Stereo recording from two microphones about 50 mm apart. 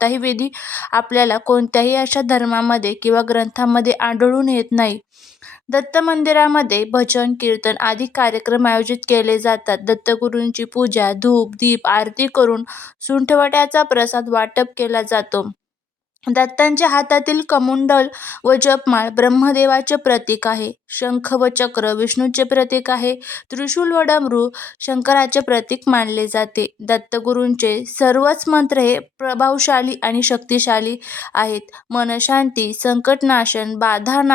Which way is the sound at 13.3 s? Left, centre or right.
Left.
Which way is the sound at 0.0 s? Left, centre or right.
Left.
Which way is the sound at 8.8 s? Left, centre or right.
Left.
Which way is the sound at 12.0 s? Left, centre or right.
Left.